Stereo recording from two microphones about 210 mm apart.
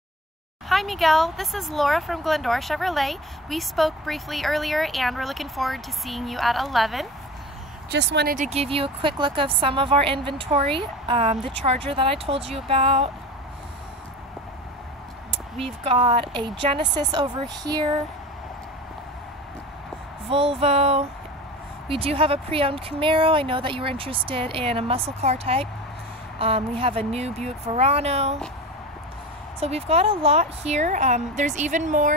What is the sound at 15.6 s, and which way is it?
Speech, 25° right (ahead or behind).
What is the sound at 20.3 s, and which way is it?
Speech, 30° right (ahead or behind).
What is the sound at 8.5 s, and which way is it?
Speech, 30° right (ahead or behind).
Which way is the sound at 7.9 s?
55° right (ahead or behind).